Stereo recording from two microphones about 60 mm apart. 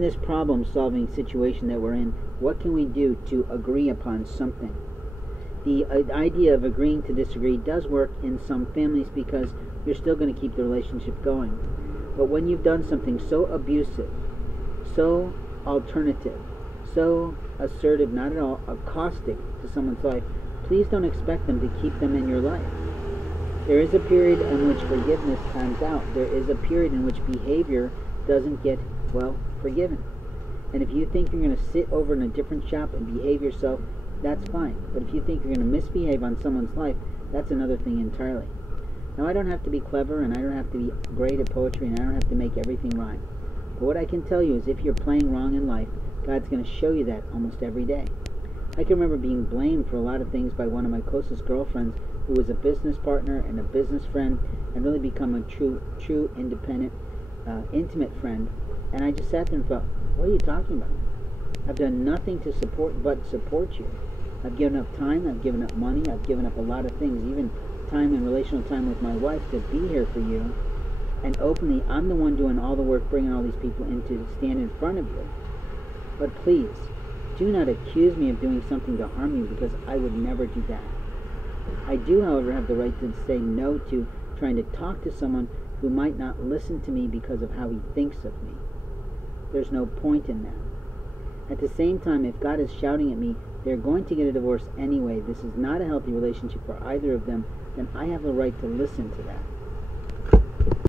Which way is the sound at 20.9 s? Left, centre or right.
Centre.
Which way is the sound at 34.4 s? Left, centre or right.
Centre.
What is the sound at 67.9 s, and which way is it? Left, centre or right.
Speech, centre.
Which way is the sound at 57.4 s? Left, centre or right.
Centre.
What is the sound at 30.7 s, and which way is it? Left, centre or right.
Speech, centre.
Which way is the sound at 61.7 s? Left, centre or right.
Centre.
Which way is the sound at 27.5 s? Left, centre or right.
Centre.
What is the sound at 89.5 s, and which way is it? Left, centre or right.
Speech, centre.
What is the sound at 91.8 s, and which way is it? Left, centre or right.
Speech, centre.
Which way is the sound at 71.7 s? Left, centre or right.
Centre.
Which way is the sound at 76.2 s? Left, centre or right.
Right.